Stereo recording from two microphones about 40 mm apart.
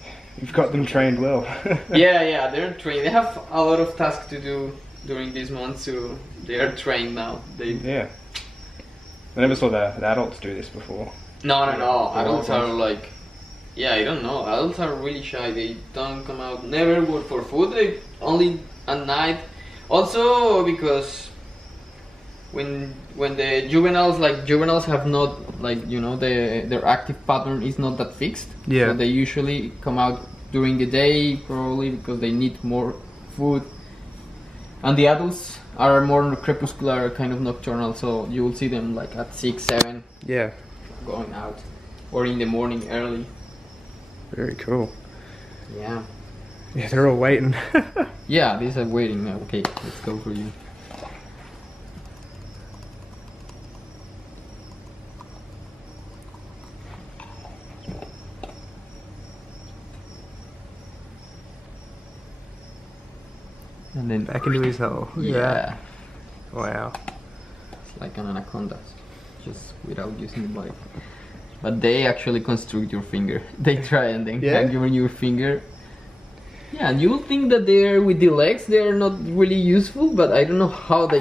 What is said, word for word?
You've got them trained well. yeah, yeah, they're trained. They have a lot of tasks to do during these months, so they are trained now. They yeah. I never saw the, the adults do this before. No, no, no. Adults are like, yeah, I don't know. Adults are really shy. They don't come out. Never go for food. They only at night. Also because when when the juveniles like juveniles have not like you know the their active pattern is not that fixed. Yeah. So they usually come out during the day probably because they need more food. And the adults are more crepuscular, kind of nocturnal. So you will see them like at six, seven. Yeah. Going out, or in the morning early. Very cool. Yeah. Yeah, they're all waiting. yeah, these are waiting. Okay, let's go for you. And then back into his hole. Yeah. yeah. Wow. It's like an anaconda, just without using the body. But they actually constrict your finger. They try and then yeah. hang you on your finger. Yeah, and you will think that they're with the legs, they are not really useful, but I don't know how they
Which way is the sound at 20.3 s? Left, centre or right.
Centre.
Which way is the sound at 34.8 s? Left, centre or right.
Centre.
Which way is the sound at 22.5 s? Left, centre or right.
Centre.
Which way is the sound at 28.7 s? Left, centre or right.
Centre.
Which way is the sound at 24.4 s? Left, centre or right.
Centre.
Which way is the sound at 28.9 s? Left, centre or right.
Left.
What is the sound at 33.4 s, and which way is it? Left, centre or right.
Speech, centre.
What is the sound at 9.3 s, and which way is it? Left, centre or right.
A man's voice, centre.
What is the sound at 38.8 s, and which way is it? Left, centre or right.
A man's voice, centre.